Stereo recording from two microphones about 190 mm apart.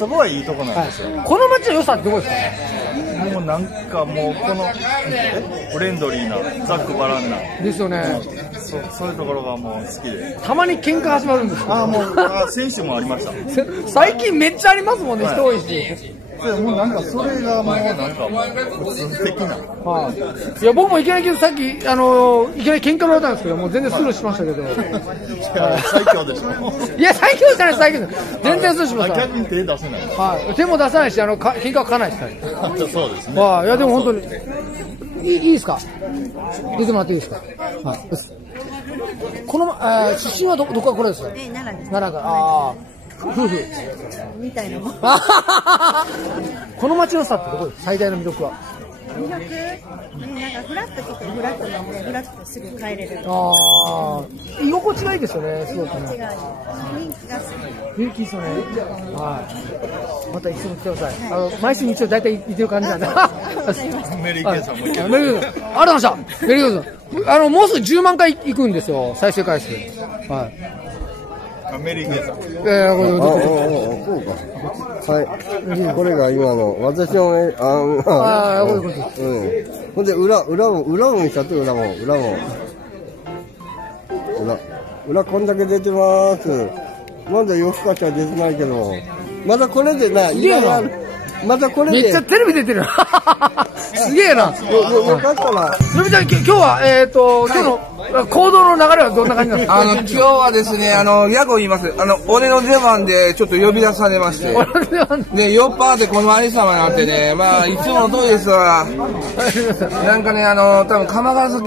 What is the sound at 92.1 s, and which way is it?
Speech, 10° right (ahead or behind).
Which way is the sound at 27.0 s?
Centre (ahead or behind).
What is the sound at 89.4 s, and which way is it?
Speech, 35° left (ahead or behind).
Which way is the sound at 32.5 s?
25° right (ahead or behind).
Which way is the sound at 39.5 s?
20° right (ahead or behind).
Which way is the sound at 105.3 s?
20° right (ahead or behind).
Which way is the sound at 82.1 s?
35° left (ahead or behind).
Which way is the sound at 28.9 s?
20° right (ahead or behind).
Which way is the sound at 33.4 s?
10° left (ahead or behind).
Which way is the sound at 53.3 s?
20° right (ahead or behind).